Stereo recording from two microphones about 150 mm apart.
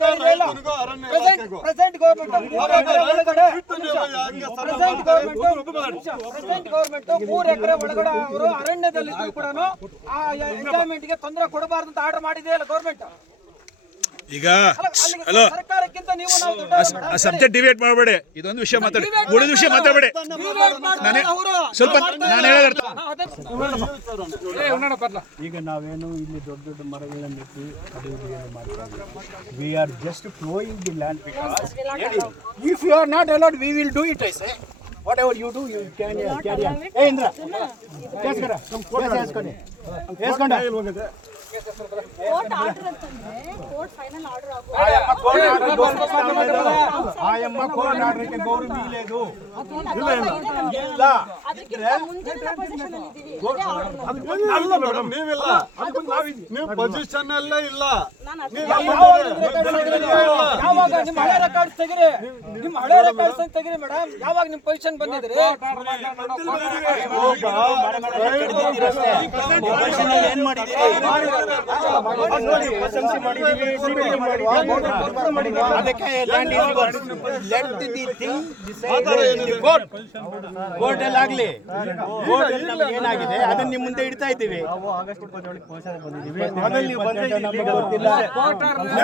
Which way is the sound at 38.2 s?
30° right (ahead or behind).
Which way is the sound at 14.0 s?
50° left (ahead or behind).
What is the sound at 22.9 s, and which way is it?
Speech, 25° right (ahead or behind).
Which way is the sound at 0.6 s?
10° right (ahead or behind).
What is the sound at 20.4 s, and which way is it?
Speech, 35° right (ahead or behind).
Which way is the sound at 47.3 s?
20° right (ahead or behind).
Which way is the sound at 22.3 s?
85° left.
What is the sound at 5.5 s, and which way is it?
Speech, 10° right (ahead or behind).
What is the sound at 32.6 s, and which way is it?
Speech, 20° right (ahead or behind).